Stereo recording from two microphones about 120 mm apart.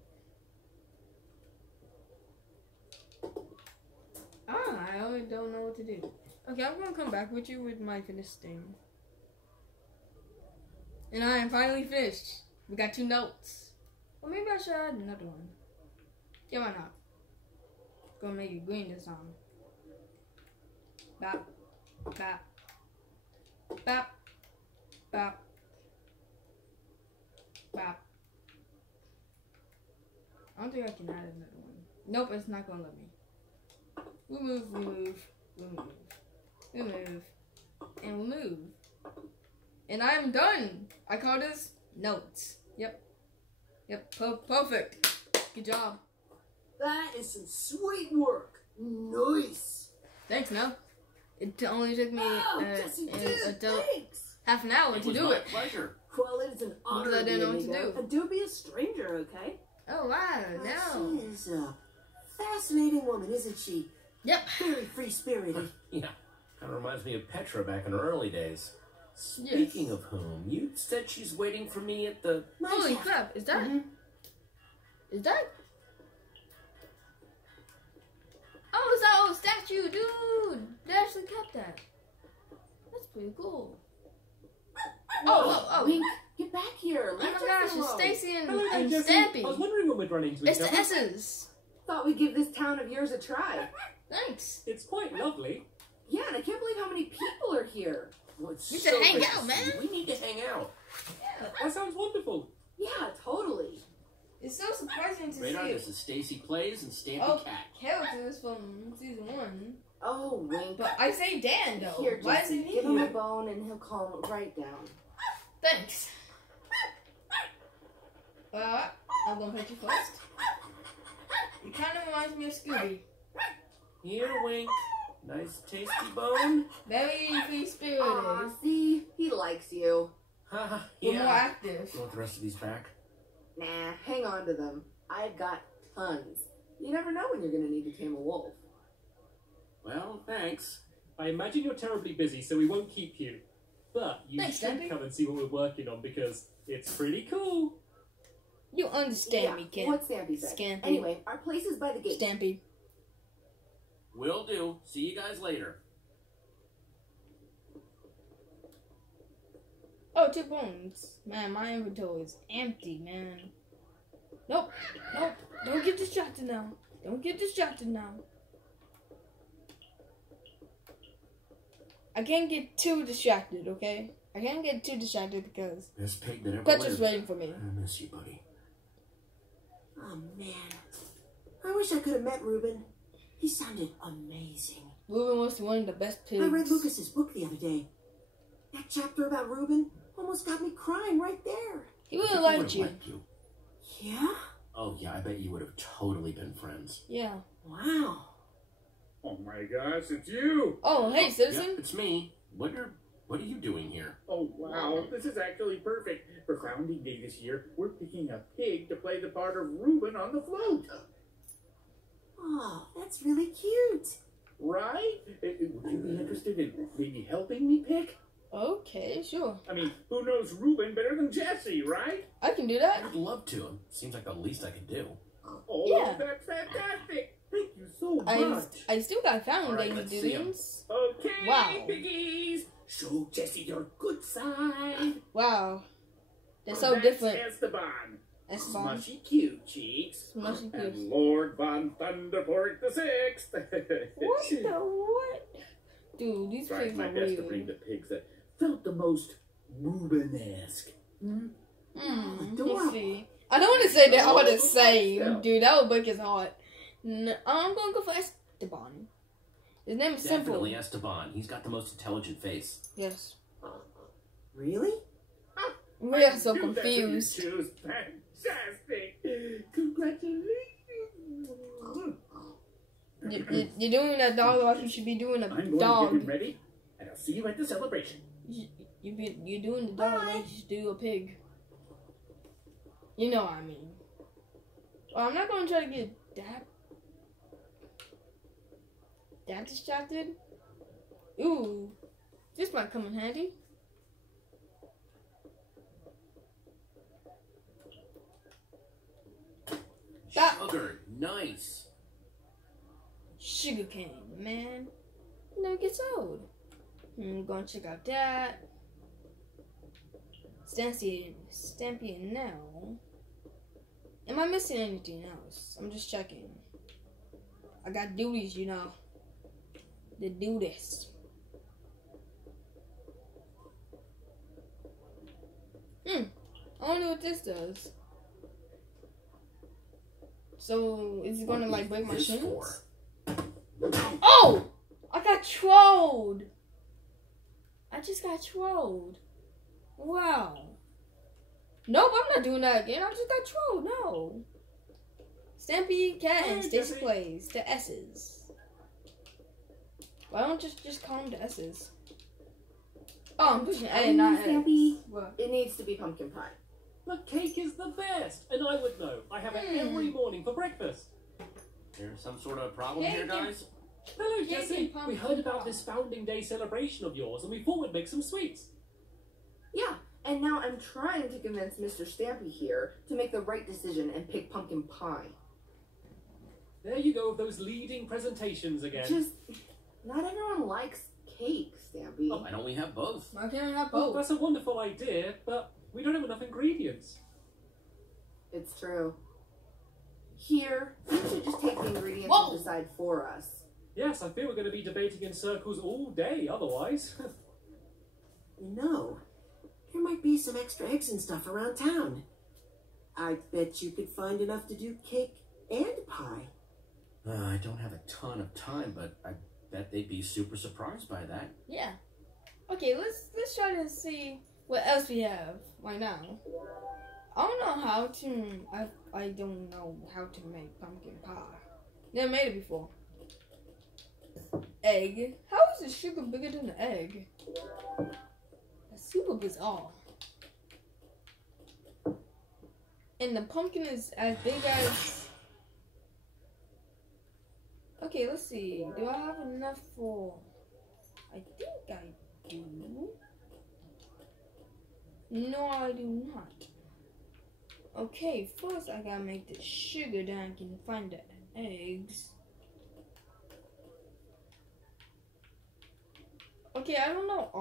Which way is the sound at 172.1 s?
60° right (ahead or behind).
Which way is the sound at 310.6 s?
55° right (ahead or behind).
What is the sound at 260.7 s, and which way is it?
Speech, 25° right (ahead or behind).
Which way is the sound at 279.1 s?
60° right (ahead or behind).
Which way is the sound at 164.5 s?
65° right (ahead or behind).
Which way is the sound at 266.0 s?
45° right (ahead or behind).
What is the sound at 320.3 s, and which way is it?
A woman's voice, 55° right (ahead or behind).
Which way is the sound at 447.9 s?
55° right (ahead or behind).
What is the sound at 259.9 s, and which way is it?
A woman's voice, 55° right (ahead or behind).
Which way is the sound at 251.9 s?
50° right (ahead or behind).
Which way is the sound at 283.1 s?
55° right (ahead or behind).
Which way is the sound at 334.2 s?
60° right (ahead or behind).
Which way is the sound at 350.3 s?
60° right (ahead or behind).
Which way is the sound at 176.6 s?
50° right (ahead or behind).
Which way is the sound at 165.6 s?
65° right (ahead or behind).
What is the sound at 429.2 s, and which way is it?
Speech, 60° right (ahead or behind).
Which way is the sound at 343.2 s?
55° right (ahead or behind).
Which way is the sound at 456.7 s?
55° right (ahead or behind).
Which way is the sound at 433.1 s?
55° right (ahead or behind).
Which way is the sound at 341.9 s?
55° right (ahead or behind).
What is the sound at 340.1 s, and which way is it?
Speech, 55° right (ahead or behind).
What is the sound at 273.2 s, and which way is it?
A woman's voice, 40° right (ahead or behind).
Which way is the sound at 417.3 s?
60° right (ahead or behind).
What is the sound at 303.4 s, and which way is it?
Speech, 55° right (ahead or behind).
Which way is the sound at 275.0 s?
90° right.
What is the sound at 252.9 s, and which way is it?
A woman's voice, 45° right (ahead or behind).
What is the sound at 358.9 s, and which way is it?
Speech, 20° left (ahead or behind).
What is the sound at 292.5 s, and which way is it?
A woman's voice, 60° right (ahead or behind).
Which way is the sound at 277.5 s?
20° right (ahead or behind).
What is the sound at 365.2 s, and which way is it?
Speech, 20° left (ahead or behind).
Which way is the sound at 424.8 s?
50° right (ahead or behind).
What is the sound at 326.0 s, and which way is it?
A woman's voice, 50° right (ahead or behind).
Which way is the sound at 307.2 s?
55° right (ahead or behind).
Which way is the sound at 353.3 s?
55° right (ahead or behind).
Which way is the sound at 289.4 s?
60° right (ahead or behind).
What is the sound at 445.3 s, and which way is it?
Speech, 55° right (ahead or behind).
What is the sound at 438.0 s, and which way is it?
A woman's voice, 55° right (ahead or behind).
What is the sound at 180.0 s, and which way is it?
Speech, 25° left (ahead or behind).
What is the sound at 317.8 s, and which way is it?
Speech, 55° right (ahead or behind).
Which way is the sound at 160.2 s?
70° right (ahead or behind).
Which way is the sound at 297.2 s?
10° right (ahead or behind).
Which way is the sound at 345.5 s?
55° right (ahead or behind).